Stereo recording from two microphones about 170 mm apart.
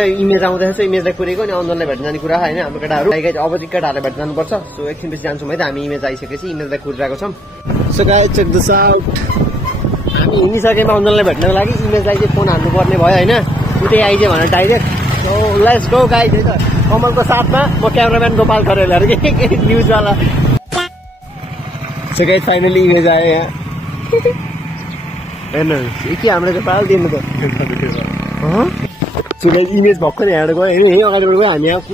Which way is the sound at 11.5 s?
10° left (ahead or behind).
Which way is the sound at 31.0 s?
25° right (ahead or behind).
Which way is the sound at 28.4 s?
Centre (ahead or behind).